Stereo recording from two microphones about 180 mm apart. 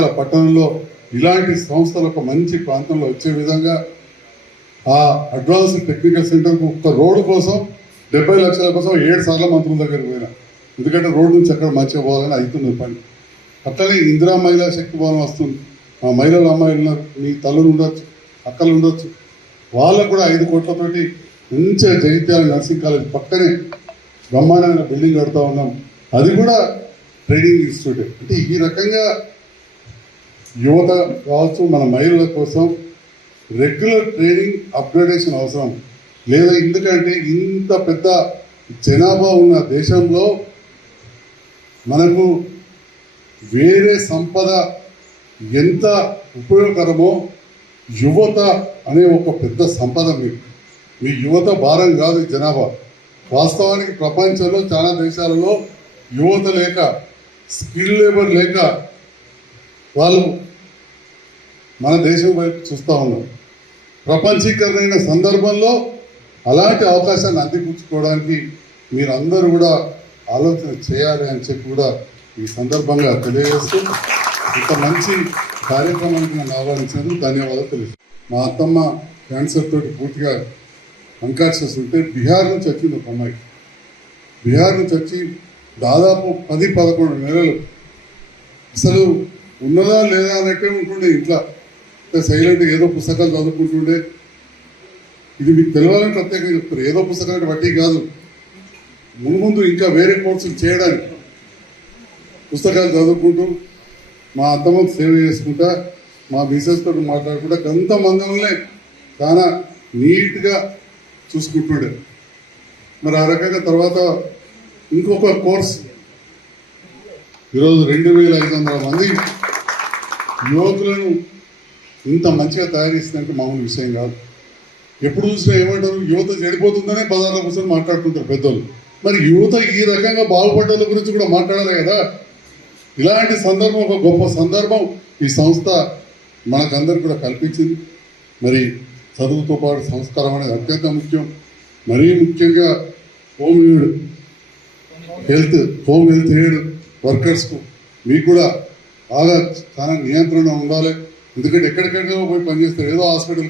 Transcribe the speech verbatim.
పట్టణంలో ఇలాంటి సంస్థలు ఒక మంచి ప్రాంతంలో వచ్చే విధంగా ఆ అడ్వాన్స్ టెక్నికల్ సెంటర్కు ఒక రోడ్డు కోసం డెబ్బై లక్షల కోసం ఏడు సార్లు మంత్రుల దగ్గరికి పోయినా, ఎందుకంటే రోడ్డు నుంచి అక్కడ మంచిగా పోవాలని అవుతుంది పని. అట్లనే ఇందిరా మహిళా శక్తి భవనం వస్తుంది. మా మహిళలు అమ్మాయిలు ఉన్నారు, మీ తల్లులు ఉండొచ్చు, అక్కలు ఉండొచ్చు, వాళ్ళకు కూడా ఐదు కోట్లతోటి మంచిగా జగిత్యాల నర్సింగ్ కాలేజ్ పక్కనే బ్రహ్మాండమైన బిల్డింగ్ కడుతూ ఉన్నాం. అది కూడా ట్రైనింగ్ ఇన్స్టిట్యూట్. అంటే ఈ రకంగా యువత కావచ్చు, మన మహిళల కోసం రెగ్యులర్ ట్రైనింగ్ అప్గ్రేడేషన్ అవసరం లేదా. ఎందుకంటే ఇంత పెద్ద జనాభా ఉన్న దేశంలో మనకు వేరే సంపద ఎంత ఉపయోగకరమో యువత అనే ఒక పెద్ద సంపద. మీకు మీ యువత భారం కాదు జనాభా. వాస్తవానికి ప్రపంచంలో చాలా దేశాలలో యువత లేక, స్కిల్ లేబర్ లేక వాళ్ళు మన దేశం వైపు చూస్తూ ఉన్నారు. ప్రపంచీకరణ సందర్భంలో అలాంటి అవకాశాన్ని అందిపుచ్చుకోవడానికి మీరందరూ కూడా ఆలోచన చేయాలి అని చెప్పి కూడా ఈ సందర్భంగా తెలియజేస్తూ ఇంత మంచి కార్యక్రమానికి నన్ను ఆహ్వానించినందుకు ధన్యవాదాలు తెలియదు. మా అత్తమ్మ క్యాన్సర్ తోటి పూర్తిగా అన్కాన్షియస్ ఉంటే బీహార్ నుంచి వచ్చింది ఒక అమ్మాయి. బీహార్ నుంచి వచ్చి దాదాపు పది పదకొండు నెలలు అసలు ఉన్నదా లేదా అన్నట్టే ఉంటుండే ఇంట్లో. సైలెంట్గా ఏదో పుస్తకాలు చదువుకుంటుండే. ఇది మీకు తెలియాలని ప్రత్యేకంగా చెప్తారు. ఏదో పుస్తకాలు బట్టి కాదు, ముందు ముందు ఇంకా వేరే కోర్సులు చేయడానికి పుస్తకాలు చదువుకుంటూ మా అత్తమ్మకు సేవ చేసుకుంటా, మా మిసెస్ తోటి మాట్లాడుకుంటా గంత మందంలోనే చాలా నీట్గా చూసుకుంటుండే. మరి ఆ రకంగా తర్వాత ఇంకొక కోర్స్ ఈరోజు రెండు వేల ఐదు వందల మంది యువకులను ఇంత మంచిగా తయారు చేసినందుకు మామూలు విషయం కాదు. ఎప్పుడు చూసినా ఏమంటారు, యువత చెడిపోతుందనే పదార్థ కూర్చొని మాట్లాడుతుంటారు పెద్దలు. మరి యువత ఈ రకంగా బాగుపడ్డల గురించి కూడా మాట్లాడాలి కదా. ఇలాంటి సందర్భం, ఒక గొప్ప సందర్భం ఈ సంస్థ మనకందరికి కూడా కల్పించింది. మరి చదువుతో పాటు సంస్కారం అనేది అత్యంత ముఖ్యం. మరీ ముఖ్యంగా home aid health home health aid వర్కర్స్కు మీకు కూడా బాగా చాలా నియంత్రణ ఉండాలి. ఎందుకంటే ఎక్కడికెక్కడికో పోయి పనిచేస్తారు, ఏదో హాస్పిటల్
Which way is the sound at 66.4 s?
45° right (ahead or behind).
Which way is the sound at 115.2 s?
55° right (ahead or behind).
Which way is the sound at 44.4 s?
45° right (ahead or behind).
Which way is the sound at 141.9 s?
45° right (ahead or behind).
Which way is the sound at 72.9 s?
50° right (ahead or behind).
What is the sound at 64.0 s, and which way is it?
A man's voice, 45° right (ahead or behind).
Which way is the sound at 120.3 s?
50° left (ahead or behind).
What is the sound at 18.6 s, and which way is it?
A man's voice, 20° right (ahead or behind).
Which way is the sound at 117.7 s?
45° right (ahead or behind).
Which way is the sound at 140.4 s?
40° right (ahead or behind).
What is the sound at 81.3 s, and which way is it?
A man's voice, 60° right (ahead or behind).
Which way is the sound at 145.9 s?
45° right (ahead or behind).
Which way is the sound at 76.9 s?
45° right (ahead or behind).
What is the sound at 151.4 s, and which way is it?
A man's voice, 45° right (ahead or behind).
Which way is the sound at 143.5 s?
45° right (ahead or behind).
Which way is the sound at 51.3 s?
45° right (ahead or behind).